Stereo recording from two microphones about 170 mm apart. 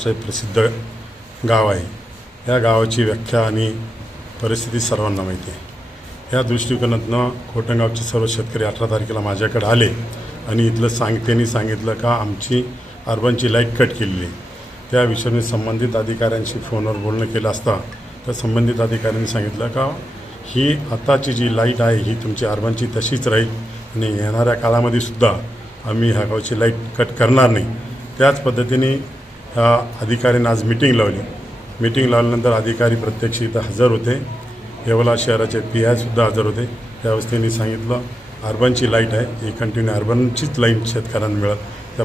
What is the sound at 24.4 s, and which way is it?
A man's voice, 10° left (ahead or behind).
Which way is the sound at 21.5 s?
5° left (ahead or behind).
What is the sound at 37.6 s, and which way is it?
A man's voice, 5° left (ahead or behind).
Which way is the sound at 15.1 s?
50° left (ahead or behind).